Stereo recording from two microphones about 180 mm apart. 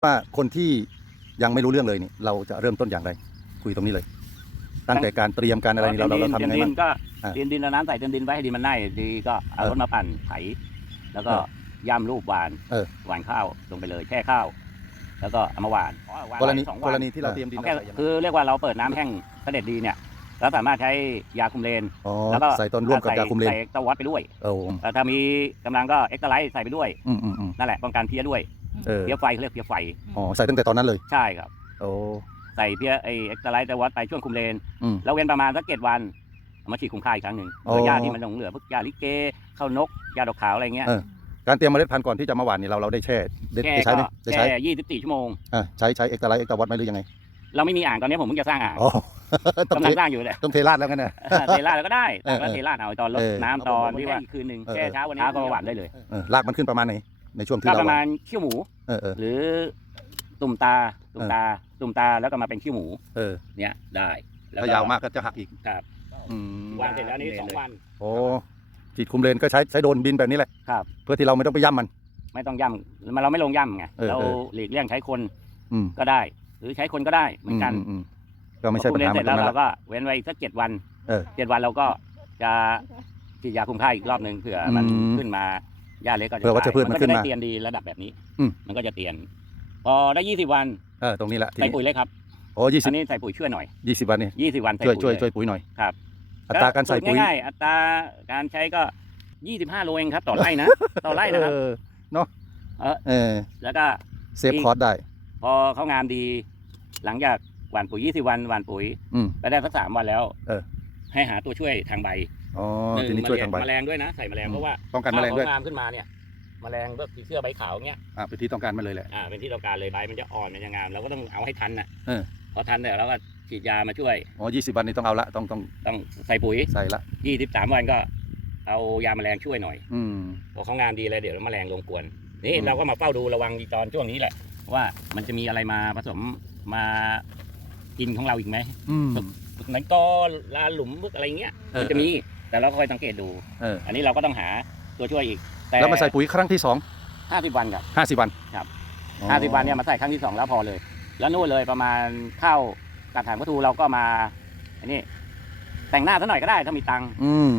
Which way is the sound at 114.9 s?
5° right (ahead or behind).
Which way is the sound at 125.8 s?
60° right (ahead or behind).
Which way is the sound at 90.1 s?
35° right (ahead or behind).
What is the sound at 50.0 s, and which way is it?
Speech, 10° right (ahead or behind).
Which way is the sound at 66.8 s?
55° right (ahead or behind).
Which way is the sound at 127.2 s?
50° right (ahead or behind).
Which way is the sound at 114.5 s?
40° right (ahead or behind).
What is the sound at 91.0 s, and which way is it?
Speech, 10° right (ahead or behind).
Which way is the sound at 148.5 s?
15° right (ahead or behind).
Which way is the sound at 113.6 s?
70° right (ahead or behind).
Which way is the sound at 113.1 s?
10° right (ahead or behind).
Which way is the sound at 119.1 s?
40° right (ahead or behind).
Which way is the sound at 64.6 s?
5° right (ahead or behind).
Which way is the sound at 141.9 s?
65° right (ahead or behind).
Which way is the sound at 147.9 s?
Centre (ahead or behind).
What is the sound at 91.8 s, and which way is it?
Speech, 35° right (ahead or behind).